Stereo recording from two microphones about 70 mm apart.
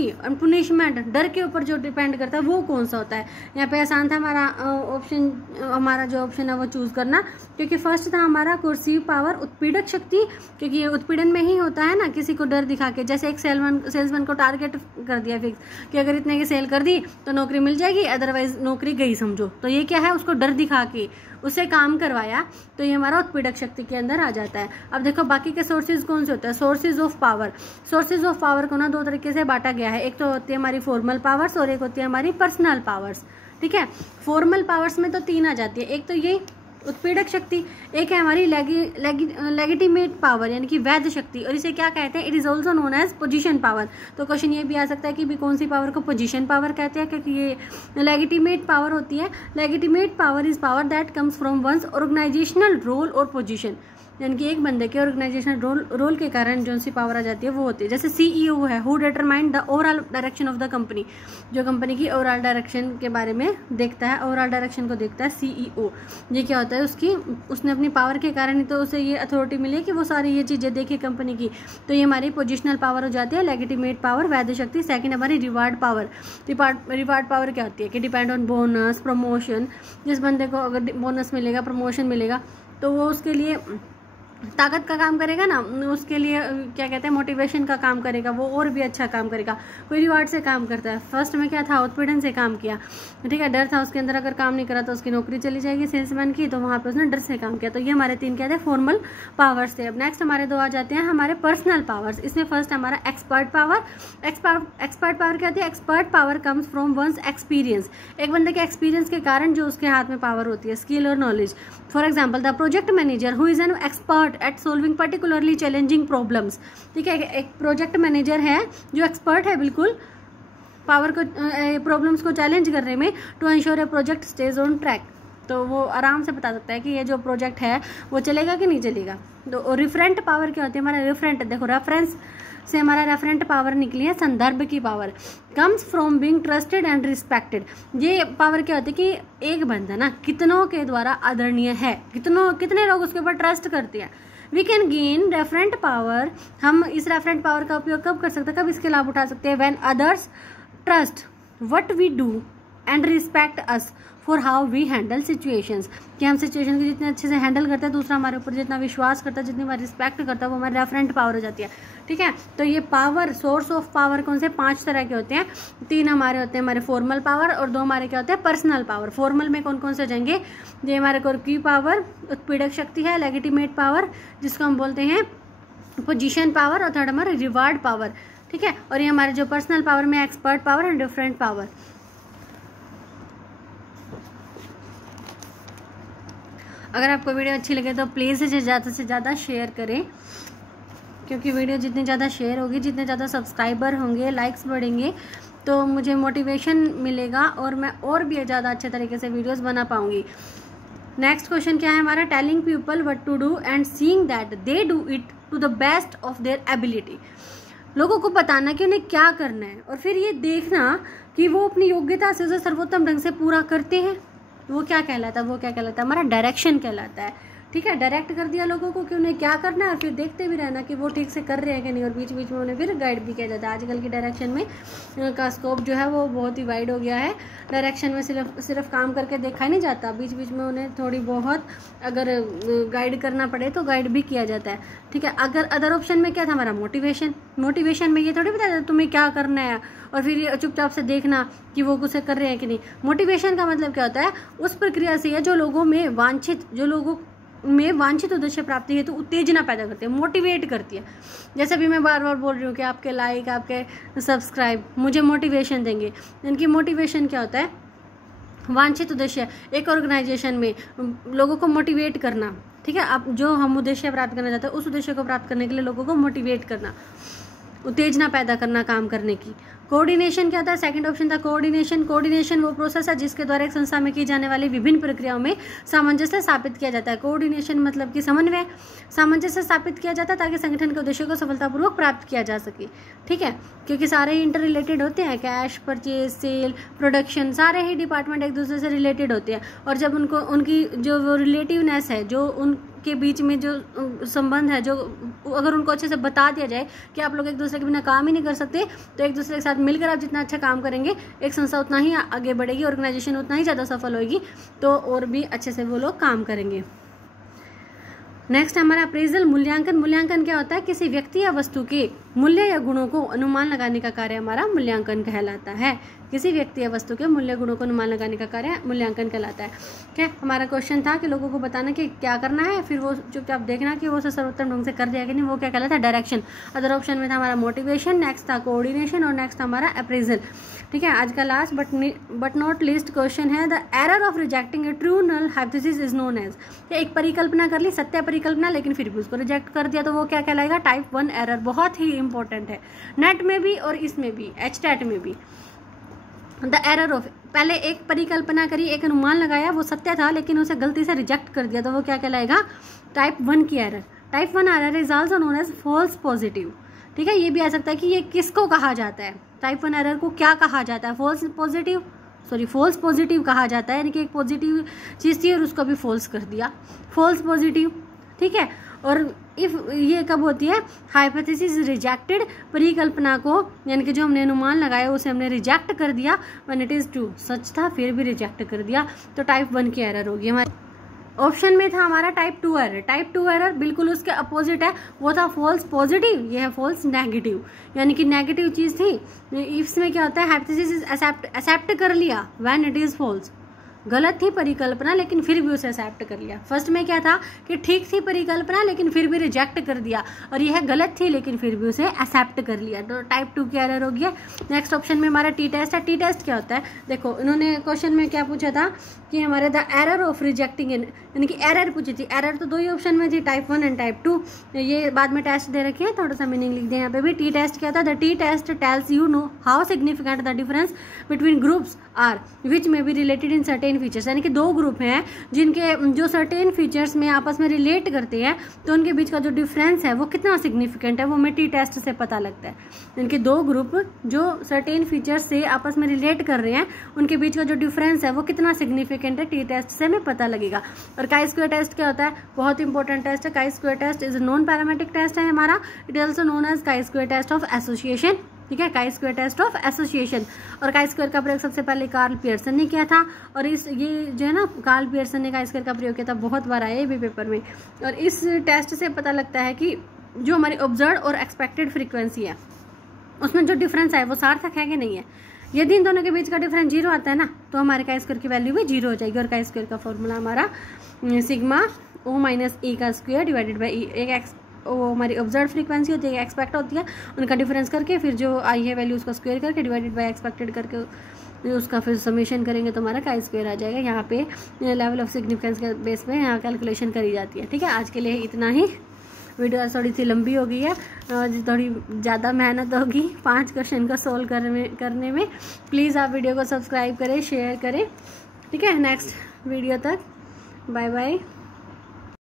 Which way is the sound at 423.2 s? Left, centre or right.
Centre.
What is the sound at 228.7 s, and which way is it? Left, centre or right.
A woman's voice, right.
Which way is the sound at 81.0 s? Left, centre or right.
Centre.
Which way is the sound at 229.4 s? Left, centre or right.
Right.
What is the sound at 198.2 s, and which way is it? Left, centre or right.
A woman's voice, centre.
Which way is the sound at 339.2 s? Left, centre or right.
Centre.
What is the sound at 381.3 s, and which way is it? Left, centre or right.
A woman's voice, right.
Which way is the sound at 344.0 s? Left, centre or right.
Centre.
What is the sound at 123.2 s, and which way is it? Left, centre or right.
A woman's voice, centre.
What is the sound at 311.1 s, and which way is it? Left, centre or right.
A woman's voice, centre.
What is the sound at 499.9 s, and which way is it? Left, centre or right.
A woman's voice, centre.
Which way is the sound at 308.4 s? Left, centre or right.
Centre.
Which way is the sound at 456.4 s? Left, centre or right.
Centre.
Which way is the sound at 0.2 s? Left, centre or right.
Centre.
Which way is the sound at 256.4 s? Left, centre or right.
Centre.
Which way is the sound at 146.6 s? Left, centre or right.
Centre.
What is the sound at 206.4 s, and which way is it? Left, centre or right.
A woman's voice, centre.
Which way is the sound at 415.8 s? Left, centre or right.
Right.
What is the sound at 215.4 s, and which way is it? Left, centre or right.
A woman's voice, centre.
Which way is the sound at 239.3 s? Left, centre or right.
Right.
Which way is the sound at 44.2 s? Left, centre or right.
Centre.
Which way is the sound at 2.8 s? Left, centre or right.
Centre.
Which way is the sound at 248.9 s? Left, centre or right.
Centre.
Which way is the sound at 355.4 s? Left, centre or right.
Right.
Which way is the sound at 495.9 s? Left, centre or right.
Centre.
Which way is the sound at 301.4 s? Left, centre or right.
Centre.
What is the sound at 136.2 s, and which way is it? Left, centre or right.
A woman's voice, right.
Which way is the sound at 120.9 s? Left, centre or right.
Centre.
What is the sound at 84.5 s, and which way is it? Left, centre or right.
A woman's voice, centre.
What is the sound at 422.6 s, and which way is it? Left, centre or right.
A woman's voice, right.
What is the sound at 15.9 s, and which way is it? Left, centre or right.
A woman's voice, centre.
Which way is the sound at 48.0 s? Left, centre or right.
Right.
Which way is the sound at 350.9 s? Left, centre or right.
Right.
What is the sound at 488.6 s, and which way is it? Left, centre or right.
A woman's voice, right.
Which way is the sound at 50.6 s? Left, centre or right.
Centre.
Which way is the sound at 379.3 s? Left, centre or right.
Centre.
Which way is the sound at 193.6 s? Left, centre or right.
Centre.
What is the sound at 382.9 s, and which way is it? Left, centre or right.
A woman's voice, right.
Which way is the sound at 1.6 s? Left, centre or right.
Centre.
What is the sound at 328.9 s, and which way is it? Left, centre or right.
A woman's voice, right.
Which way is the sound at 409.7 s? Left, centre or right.
Centre.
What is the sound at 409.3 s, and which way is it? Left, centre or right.
A woman's voice, right.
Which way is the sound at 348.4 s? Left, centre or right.
Centre.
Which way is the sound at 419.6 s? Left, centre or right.
Centre.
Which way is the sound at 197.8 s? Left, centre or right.
Right.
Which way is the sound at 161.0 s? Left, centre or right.
Centre.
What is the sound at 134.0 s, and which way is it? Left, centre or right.
A woman's voice, centre.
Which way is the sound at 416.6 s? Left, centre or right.
Right.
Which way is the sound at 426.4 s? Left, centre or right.
Right.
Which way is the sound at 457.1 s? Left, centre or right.
Right.